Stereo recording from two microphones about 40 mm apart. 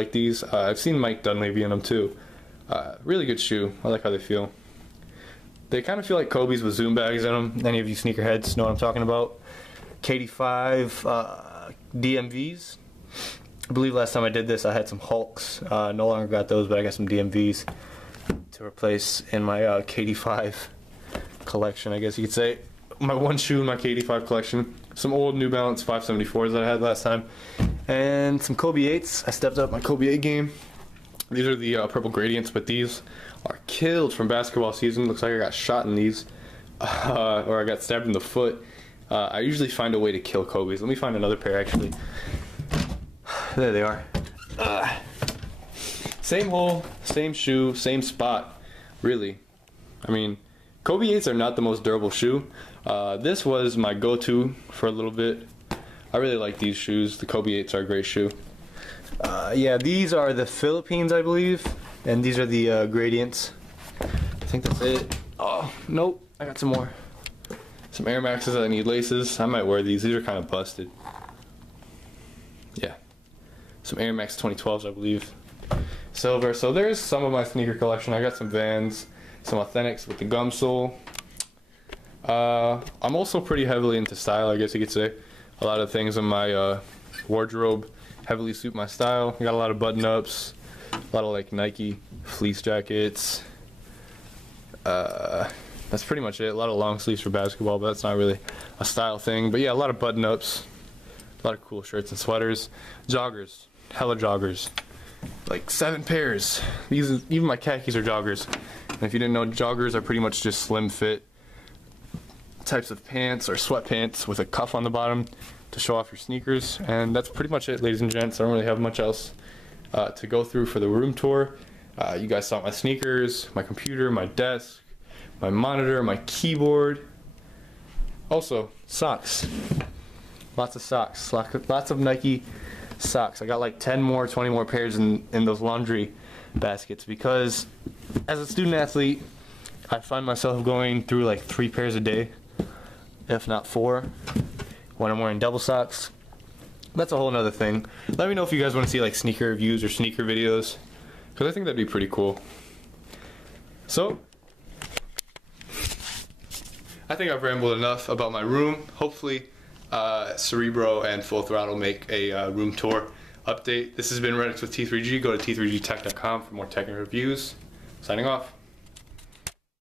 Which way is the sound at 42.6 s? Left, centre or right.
Centre.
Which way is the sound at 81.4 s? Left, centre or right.
Centre.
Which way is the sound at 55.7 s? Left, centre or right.
Centre.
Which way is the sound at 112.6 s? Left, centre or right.
Centre.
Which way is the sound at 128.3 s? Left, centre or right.
Centre.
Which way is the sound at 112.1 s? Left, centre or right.
Centre.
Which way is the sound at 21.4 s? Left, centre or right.
Centre.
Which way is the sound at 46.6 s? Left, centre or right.
Centre.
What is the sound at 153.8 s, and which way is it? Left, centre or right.
Speech, centre.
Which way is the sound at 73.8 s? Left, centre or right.
Centre.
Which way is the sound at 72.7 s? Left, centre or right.
Centre.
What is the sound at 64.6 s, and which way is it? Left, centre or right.
Speech, centre.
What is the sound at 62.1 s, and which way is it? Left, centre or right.
Speech, centre.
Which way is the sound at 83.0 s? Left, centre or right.
Centre.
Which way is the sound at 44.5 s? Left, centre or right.
Centre.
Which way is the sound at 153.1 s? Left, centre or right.
Centre.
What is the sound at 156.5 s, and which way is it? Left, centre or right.
Speech, centre.